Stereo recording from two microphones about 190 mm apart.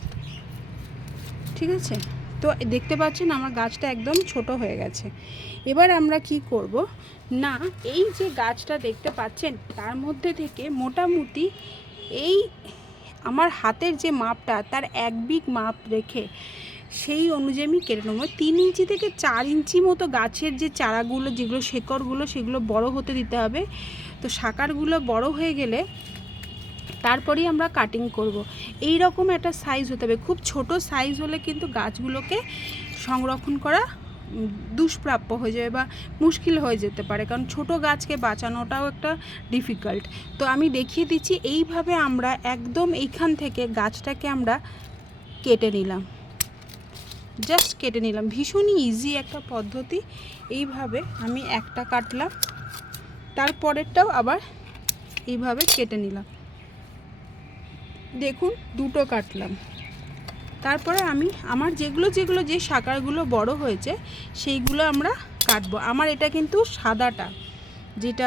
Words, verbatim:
ঠিক আছে, তো দেখতে পাচ্ছেন আমার গাছটা একদম ছোট হয়ে গেছে। এবার আমরা কি করব না, এই যে গাছটা দেখতে পাচ্ছেন তার মধ্যে থেকে মোটামুটি এই আমার হাতের যে মাপটা তার এক বিঘ মাপ রেখে সেই অনুযায়ী আমি কেটে নেবো। তিন ইঞ্চি থেকে চার ইঞ্চি মতো গাছের যে চারাগুলো, যেগুলো শেকড়গুলো, সেগুলো বড় হতে দিতে হবে। তো শাখারগুলো বড় হয়ে গেলে তারপরেই আমরা কাটিং করব। এই রকম একটা সাইজ হতে হবে। খুব ছোট সাইজ হলে কিন্তু গাছগুলোকে সংরক্ষণ করা দুষ্প্রাপ্য হয়ে যাবে বা মুশকিল হয়ে যেতে পারে, কারণ ছোট গাছকে বাঁচানোটাও একটা ডিফিকাল্ট। তো আমি দেখিয়ে দিচ্ছি, এইভাবে আমরা একদম এইখান থেকে গাছটাকে আমরা কেটে নিলাম, জাস্ট কেটে নিলাম। ভীষণই ইজি একটা পদ্ধতি। এইভাবে আমি একটা কাটলাম, তারপরেরটাও আবার এইভাবে কেটে নিলাম। দেখুন দুটো কাটলাম। তারপরে আমি আমার যেগুলো যেগুলো যে শাখাগুলো বড় হয়েছে সেইগুলো আমরা কাটবো। আমার এটা কিন্তু সাদাটা, যেটা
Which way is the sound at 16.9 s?
10° right (ahead or behind).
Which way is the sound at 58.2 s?
Centre (ahead or behind).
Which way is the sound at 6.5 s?
5° right (ahead or behind).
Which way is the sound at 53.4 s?
5° left (ahead or behind).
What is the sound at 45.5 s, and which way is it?
Speech, 5° left (ahead or behind).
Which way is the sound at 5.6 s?
20° right (ahead or behind).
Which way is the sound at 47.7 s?
Centre (ahead or behind).